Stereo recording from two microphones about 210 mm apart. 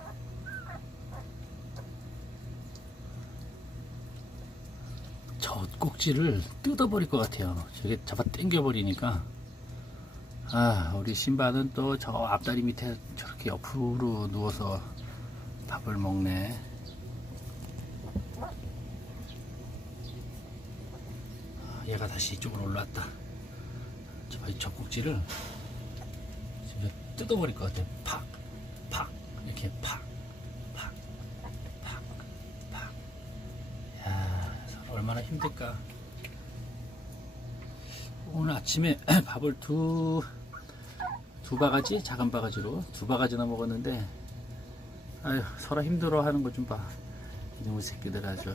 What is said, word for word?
저 꼭지를 뜯어버릴 것 같아요. 저게 잡아 당겨버리니까. 아, 우리 신바는 또 저 앞다리 밑에 저렇게 옆으로 누워서 밥을 먹네. 아, 얘가 다시 이쪽으로 올라왔다. 저, 저 꼭지를 지금 뜯어버릴 것 같아요. 팍, 팍, 이렇게 팍, 팍, 팍, 팍. 야, 얼마나 힘들까. 오늘 아침에 밥을 두, 두 바가지? 작은 바가지로 두 바가지나 먹었는데, 아유, 서로 힘들어 하는 거 좀 봐. 이놈의 새끼들 아주.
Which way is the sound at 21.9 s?
30° left (ahead or behind).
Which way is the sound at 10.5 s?
20° left (ahead or behind).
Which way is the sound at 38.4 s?
25° left (ahead or behind).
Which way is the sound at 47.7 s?
15° left (ahead or behind).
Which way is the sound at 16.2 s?
10° left (ahead or behind).